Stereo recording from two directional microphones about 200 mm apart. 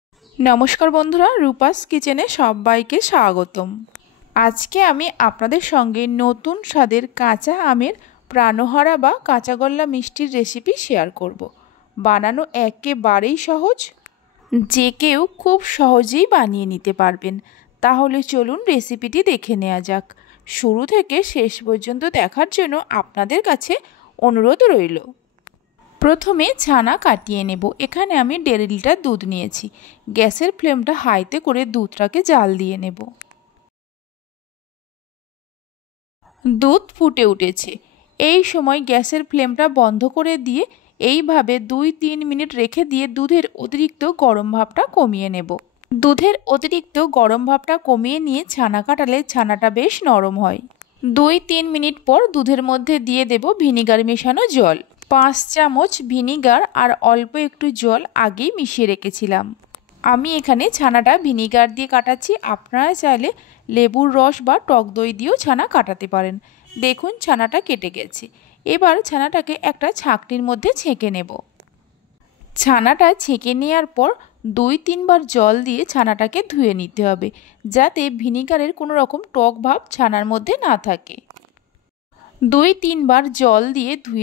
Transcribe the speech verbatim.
नमस्कार बंधुरा रूपास किचेने सबाइके स्वागतम। आज के आमी आपनादेर संगे नतून स्वादेर काँचा आमेर प्राणहारा बा काँचागोल्ला मिष्टिर रेसिपि शेयर करब। बानानो एकेबारेई सहज, जे केउ खूब सहजेई बानिये निते पारबेन। ताहले चलुन रेसिपिटी देखे नेওয়া যাক। शुरू थेके शेष पर्यन्त देखार जोन्नो आपनादेर काछे अनुरोध रइल। प्रथमे छाना काटिए नेब। एखाने आमी देড় लिटार दूध निয়েছি। गैसेर फ्लेमटा हाईते करे दूधटाके जाल दिए नेब। दूध फुटे उठेছে। এই সময় গ্যাসের ফ্লেমটা বন্ধ করে দিয়ে এইভাবে দুই তিন মিনিট রেখে দিয়ে দুধের অতিরিক্ত গরম ভাবটা কমিয়ে নেব। দুধের অতিরিক্ত গরম ভাবটা কমিয়ে নিয়ে ছানা কাটালে ছানাটা বেশ নরম হয়। দুই তিন মিনিট পর দুধের মধ্যে দিয়ে দেব ভিনিগার মেশানো জল। পাঁচ চামচ ভিনিগার আর অল্প একটু জল আগেই মিশিয়ে রেখেছিলাম। আমি এখানে ছানাটা ভিনিগার দিয়ে কাটাচ্ছি। আপনারা চাইলে লেবুর রস বা টক দই দিয়েও ছানা কাটাতে পারেন। দেখুন ছানাটা কেটে গেছে। এবার ছানাটাকে একটা ছাঁকনির মধ্যে ছেঁকে নেব। ছানাটা ছেঁকে নেওয়ার পর দুই তিনবার জল দিয়ে ছানাটাকে ধুয়ে নিতে হবে, যাতে ভিনিগারের কোনো রকম টক ভাব ছানার মধ্যে না থাকে। দুই তিনবার জল দিয়ে ধুয়ে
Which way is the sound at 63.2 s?
40° left (ahead or behind).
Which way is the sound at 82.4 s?
40° left (ahead or behind).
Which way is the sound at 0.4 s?
40° left (ahead or behind).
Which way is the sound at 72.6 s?
45° left (ahead or behind).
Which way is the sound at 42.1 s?
40° left (ahead or behind).